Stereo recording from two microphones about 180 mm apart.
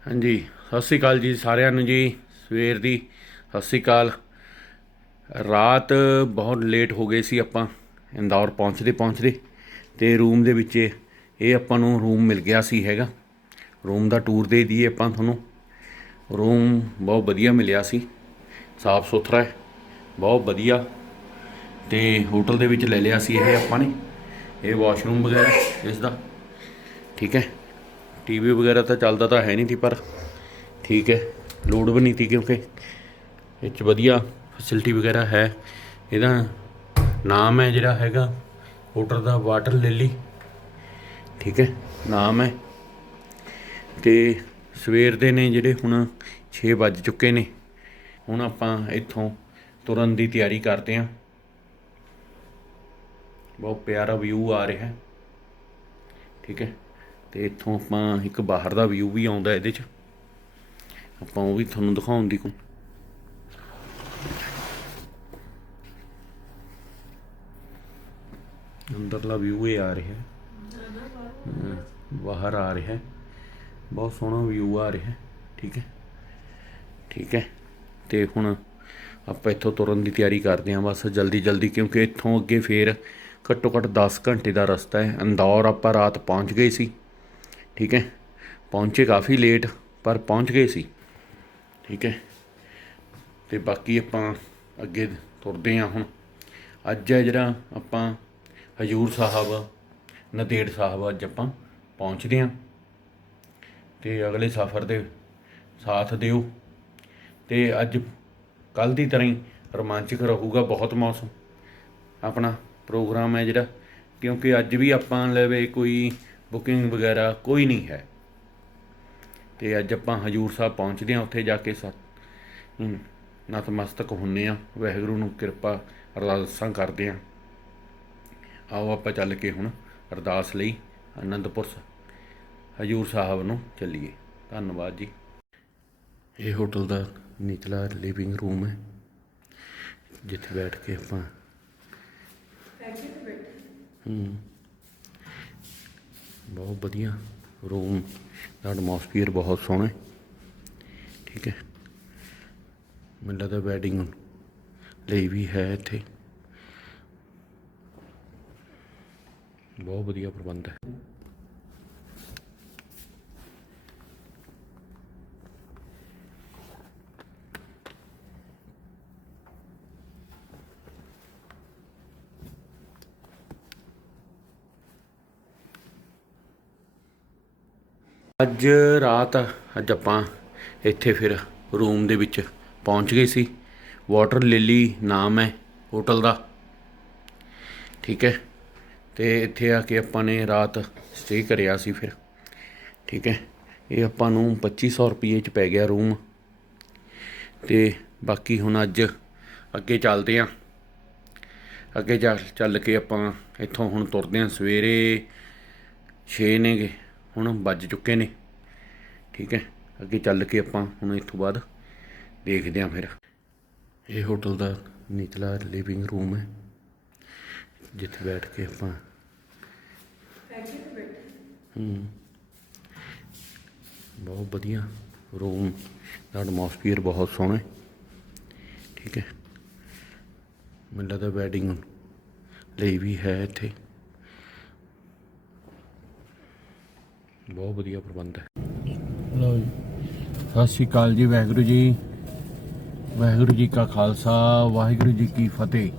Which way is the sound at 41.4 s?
15° right (ahead or behind).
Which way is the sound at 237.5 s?
10° right (ahead or behind).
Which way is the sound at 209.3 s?
10° left (ahead or behind).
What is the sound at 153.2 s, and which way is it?
Speech, 5° right (ahead or behind).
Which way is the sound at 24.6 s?
10° right (ahead or behind).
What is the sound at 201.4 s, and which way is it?
Speech, 5° left (ahead or behind).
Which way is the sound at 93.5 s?
Centre (ahead or behind).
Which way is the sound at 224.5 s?
10° right (ahead or behind).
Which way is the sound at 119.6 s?
5° right (ahead or behind).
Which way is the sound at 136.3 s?
5° right (ahead or behind).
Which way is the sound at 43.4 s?
15° right (ahead or behind).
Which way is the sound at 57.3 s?
15° right (ahead or behind).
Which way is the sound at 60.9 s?
Centre (ahead or behind).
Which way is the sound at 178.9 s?
5° left (ahead or behind).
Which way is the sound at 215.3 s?
20° right (ahead or behind).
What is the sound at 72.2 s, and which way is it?
Speech, 15° left (ahead or behind).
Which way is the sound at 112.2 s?
5° right (ahead or behind).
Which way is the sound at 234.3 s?
Centre (ahead or behind).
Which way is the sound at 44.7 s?
10° right (ahead or behind).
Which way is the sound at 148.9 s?
15° right (ahead or behind).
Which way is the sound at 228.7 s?
5° right (ahead or behind).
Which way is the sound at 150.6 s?
10° right (ahead or behind).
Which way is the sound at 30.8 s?
20° right (ahead or behind).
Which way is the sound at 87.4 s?
15° right (ahead or behind).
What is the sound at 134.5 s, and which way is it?
Speech, 5° right (ahead or behind).